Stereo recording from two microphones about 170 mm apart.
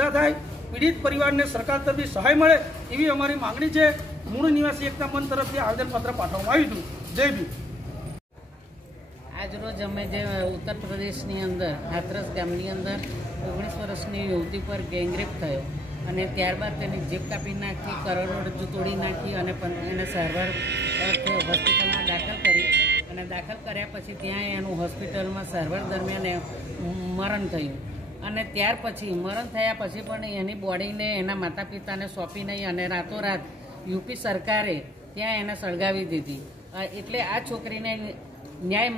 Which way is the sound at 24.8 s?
10° right (ahead or behind).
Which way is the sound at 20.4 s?
90° right.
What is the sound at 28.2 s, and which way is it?
A woman's voice, 35° right (ahead or behind).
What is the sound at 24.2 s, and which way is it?
A woman's voice, 35° right (ahead or behind).